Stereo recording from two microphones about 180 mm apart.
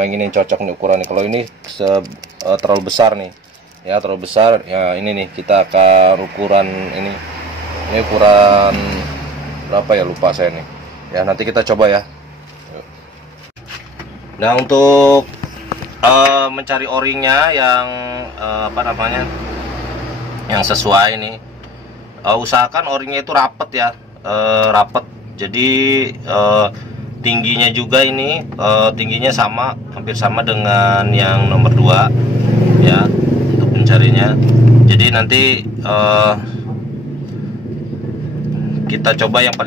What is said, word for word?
Yang ini cocok nih ukurannya. Kalau ini se, uh, terlalu besar nih, ya terlalu besar. Ya ini nih kita akan ukuran ini. Ini ukuran berapa ya, lupa saya nih. Ya nanti kita coba ya. Nah untuk uh, mencari o-ringnya yang uh, apa namanya, yang sesuai nih, uh, usahakan o-ringnya itu rapet ya, uh, rapet. Jadi uh, tingginya juga ini uh, tingginya sama, hampir sama dengan yang nomor dua ya untuk mencarinya. Jadi nanti uh, kita coba yang paling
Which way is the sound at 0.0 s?
45° right (ahead or behind).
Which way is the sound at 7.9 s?
30° right (ahead or behind).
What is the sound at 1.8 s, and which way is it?
Speech, 20° right (ahead or behind).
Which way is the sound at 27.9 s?
25° right (ahead or behind).